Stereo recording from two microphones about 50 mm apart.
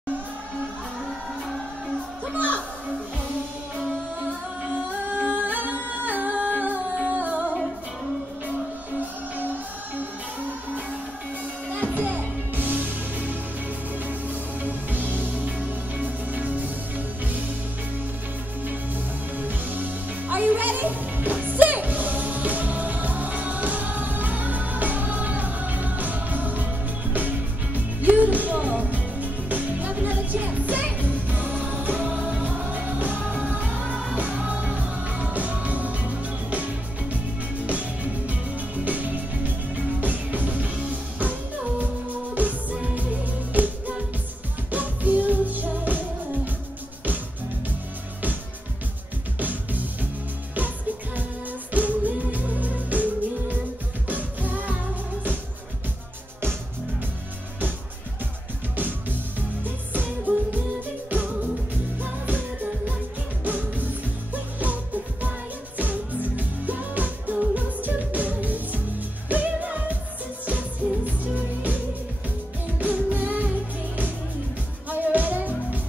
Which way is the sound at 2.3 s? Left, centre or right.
Right.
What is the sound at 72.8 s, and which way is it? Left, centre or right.
Music, right.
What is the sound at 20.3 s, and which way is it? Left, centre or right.
Music, right.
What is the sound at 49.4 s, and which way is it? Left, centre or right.
Music, right.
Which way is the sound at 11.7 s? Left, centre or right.
Right.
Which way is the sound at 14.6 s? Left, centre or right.
Right.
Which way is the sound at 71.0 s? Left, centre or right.
Right.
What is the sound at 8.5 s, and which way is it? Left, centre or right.
Music, right.